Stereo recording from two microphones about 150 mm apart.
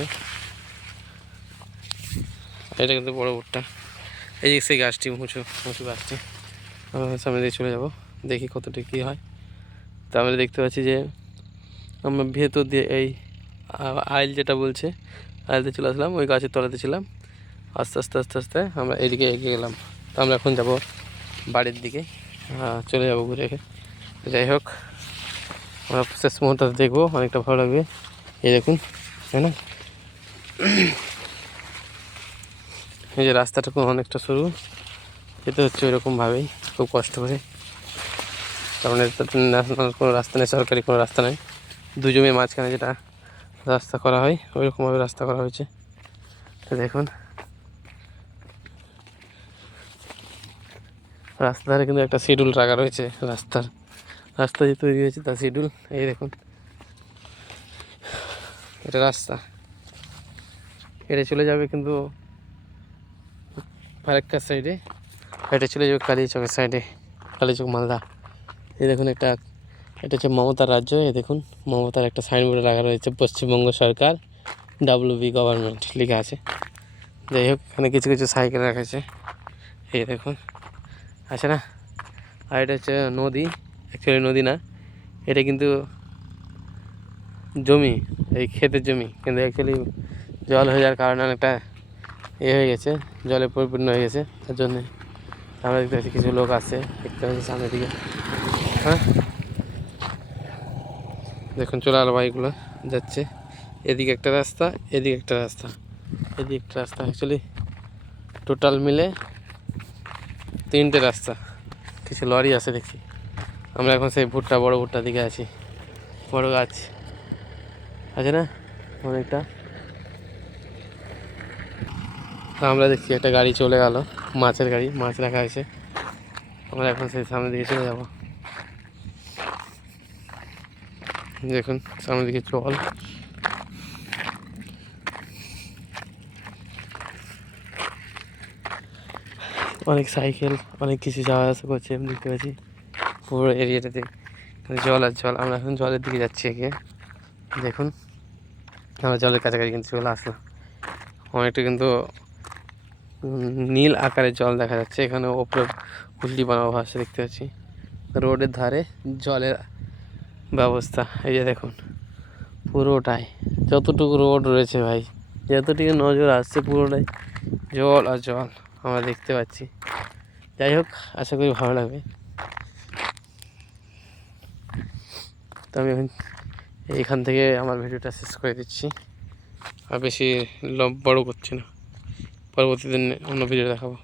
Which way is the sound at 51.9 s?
40° left (ahead or behind).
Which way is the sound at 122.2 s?
25° left (ahead or behind).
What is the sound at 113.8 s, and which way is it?
Speech, 45° left (ahead or behind).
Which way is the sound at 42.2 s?
15° left (ahead or behind).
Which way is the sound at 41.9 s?
Centre (ahead or behind).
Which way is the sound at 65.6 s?
5° left (ahead or behind).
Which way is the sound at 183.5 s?
Centre (ahead or behind).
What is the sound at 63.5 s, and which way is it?
Speech, 40° right (ahead or behind).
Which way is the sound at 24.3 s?
15° left (ahead or behind).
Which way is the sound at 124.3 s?
35° left (ahead or behind).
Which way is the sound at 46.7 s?
10° left (ahead or behind).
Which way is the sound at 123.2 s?
45° left (ahead or behind).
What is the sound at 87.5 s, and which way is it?
Speech, 10° left (ahead or behind).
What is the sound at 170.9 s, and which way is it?
Speech, 35° left (ahead or behind).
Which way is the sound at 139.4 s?
50° left (ahead or behind).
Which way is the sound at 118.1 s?
35° left (ahead or behind).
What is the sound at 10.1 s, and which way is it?
Speech, 10° left (ahead or behind).